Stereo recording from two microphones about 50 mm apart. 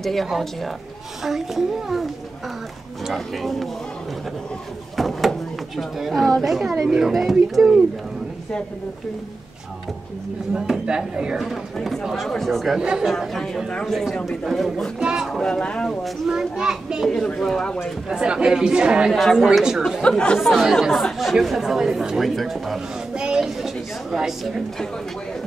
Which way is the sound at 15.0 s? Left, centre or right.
Centre.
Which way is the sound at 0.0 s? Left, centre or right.
Centre.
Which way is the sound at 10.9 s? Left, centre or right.
Centre.